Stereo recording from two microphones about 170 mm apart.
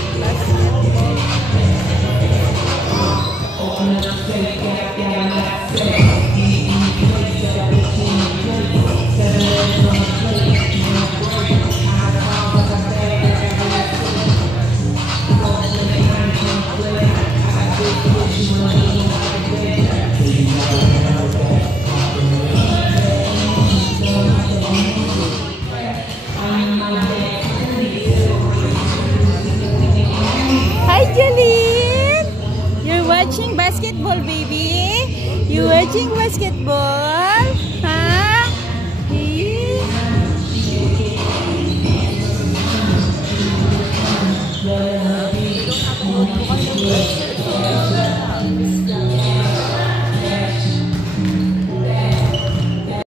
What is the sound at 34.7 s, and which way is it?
Vehicle, 15° right (ahead or behind).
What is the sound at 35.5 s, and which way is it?
Speech, 20° right (ahead or behind).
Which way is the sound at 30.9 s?
20° right (ahead or behind).